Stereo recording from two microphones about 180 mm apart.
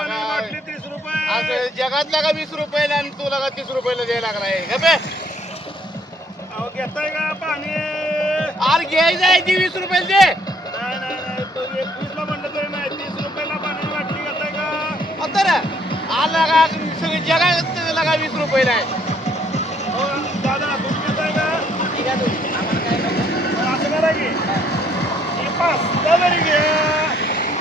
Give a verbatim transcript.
तीस रुपये असं जगातला का वीस रुपयाला आणि तुला का तीस रुपयाला द्यायला लागलाय अहो घेताय का पाणी अरे घ्यायचं आहे ती वीस रुपयाला दे नाही नाही तो एकवीस ला म्हणलं तरी नाही तीस रुपयाला पाणी वाटली घेताय का तर आला का सगळी जगात लगा वीस रुपयाला आहे हो दादा तुम्ही घेताय का ठीक आहे तुम्ही आम्हाला काय असं करा की पाच जरी घ्या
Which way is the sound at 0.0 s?
Centre (ahead or behind).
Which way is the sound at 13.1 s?
25° left (ahead or behind).